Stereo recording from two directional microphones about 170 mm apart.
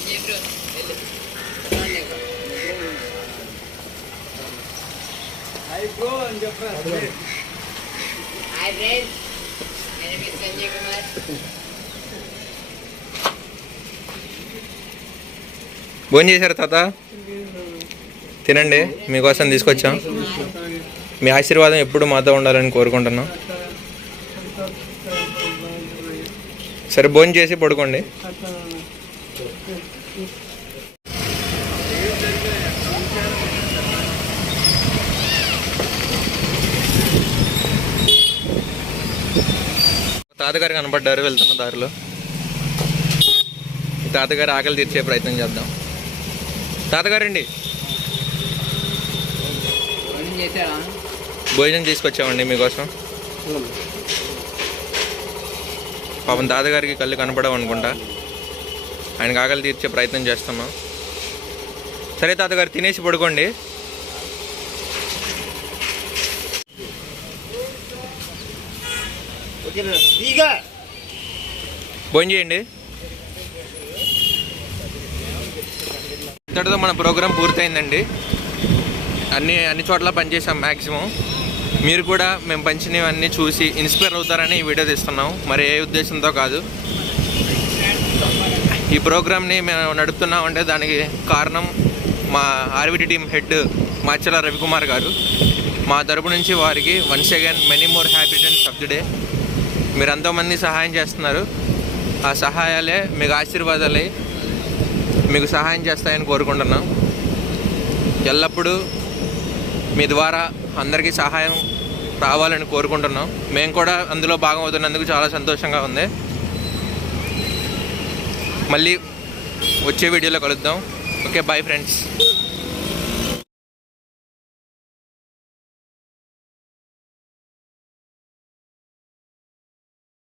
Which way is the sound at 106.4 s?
5° right (ahead or behind).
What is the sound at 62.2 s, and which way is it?
Speech, 10° right (ahead or behind).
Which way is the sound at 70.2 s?
45° right (ahead or behind).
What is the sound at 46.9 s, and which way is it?
A man's voice, 5° right (ahead or behind).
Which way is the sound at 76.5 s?
5° right (ahead or behind).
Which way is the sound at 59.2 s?
Centre (ahead or behind).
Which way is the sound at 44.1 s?
10° right (ahead or behind).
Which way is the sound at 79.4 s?
5° left (ahead or behind).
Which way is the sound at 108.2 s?
5° right (ahead or behind).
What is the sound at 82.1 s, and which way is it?
Speech, 10° right (ahead or behind).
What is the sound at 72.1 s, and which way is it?
Speech, 10° right (ahead or behind).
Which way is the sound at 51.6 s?
Centre (ahead or behind).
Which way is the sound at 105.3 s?
15° right (ahead or behind).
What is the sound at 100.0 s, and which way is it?
A man's voice, 5° right (ahead or behind).